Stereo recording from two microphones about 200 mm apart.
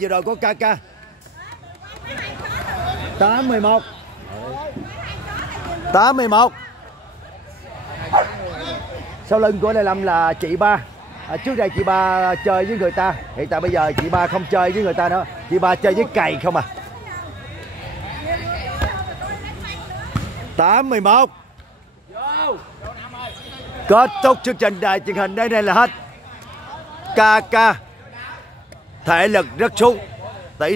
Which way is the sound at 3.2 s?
50° right (ahead or behind).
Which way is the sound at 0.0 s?
45° right (ahead or behind).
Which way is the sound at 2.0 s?
55° right (ahead or behind).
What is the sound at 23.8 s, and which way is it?
A man's voice, 5° right (ahead or behind).